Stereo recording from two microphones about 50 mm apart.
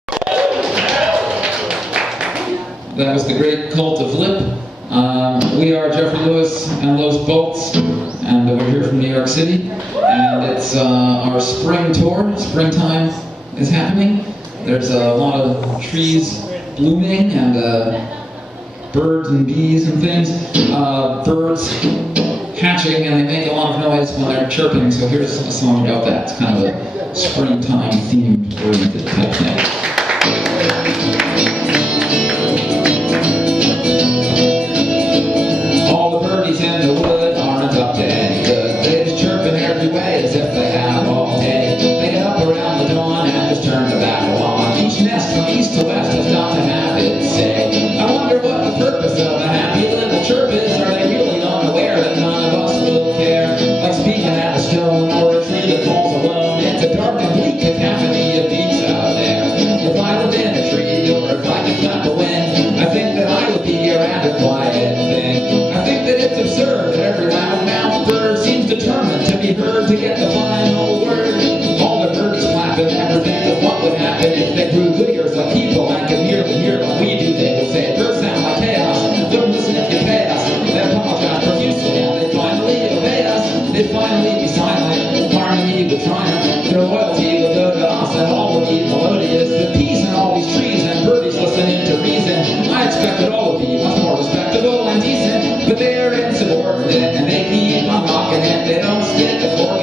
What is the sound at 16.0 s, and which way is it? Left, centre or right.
Speech, centre.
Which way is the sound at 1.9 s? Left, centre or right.
Centre.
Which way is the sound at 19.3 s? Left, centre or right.
Centre.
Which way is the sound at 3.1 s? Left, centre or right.
Centre.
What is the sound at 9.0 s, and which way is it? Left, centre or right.
Speech, centre.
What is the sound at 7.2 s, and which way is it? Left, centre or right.
Music, centre.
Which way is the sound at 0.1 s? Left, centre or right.
Centre.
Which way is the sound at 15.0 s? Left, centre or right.
Centre.